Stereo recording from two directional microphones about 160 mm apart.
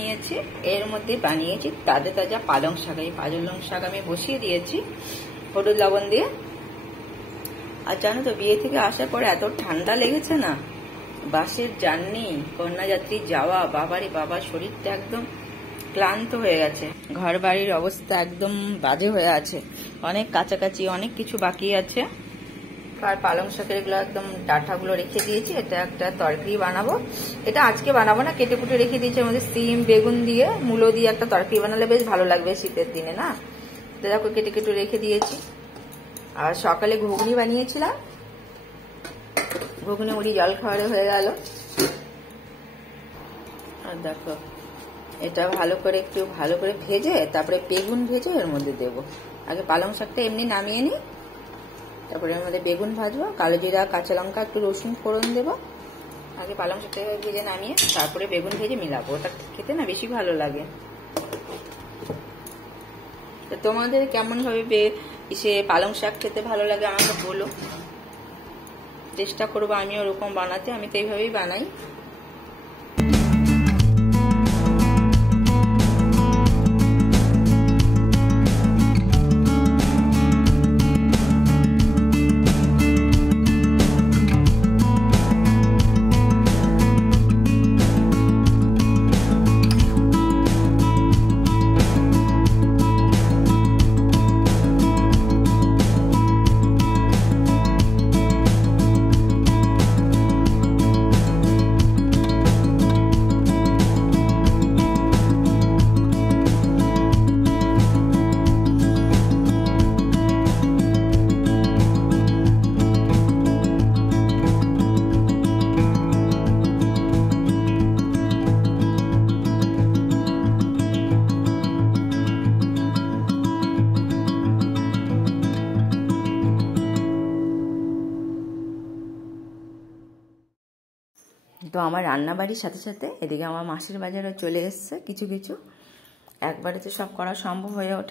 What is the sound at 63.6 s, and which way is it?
A woman's voice, 20° left (ahead or behind).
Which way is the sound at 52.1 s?
20° left (ahead or behind).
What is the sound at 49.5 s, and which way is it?
Speech, 20° left (ahead or behind).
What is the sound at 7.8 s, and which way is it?
A woman's voice, 10° left (ahead or behind).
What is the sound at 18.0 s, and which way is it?
Speech, 25° left (ahead or behind).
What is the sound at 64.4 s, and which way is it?
A woman's voice, centre (ahead or behind).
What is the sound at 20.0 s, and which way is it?
A woman's voice, 5° left (ahead or behind).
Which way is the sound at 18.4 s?
40° left (ahead or behind).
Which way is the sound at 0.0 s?
10° left (ahead or behind).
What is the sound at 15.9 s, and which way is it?
A woman's voice, 10° left (ahead or behind).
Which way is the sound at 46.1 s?
15° left (ahead or behind).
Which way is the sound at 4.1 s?
10° left (ahead or behind).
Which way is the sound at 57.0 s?
15° left (ahead or behind).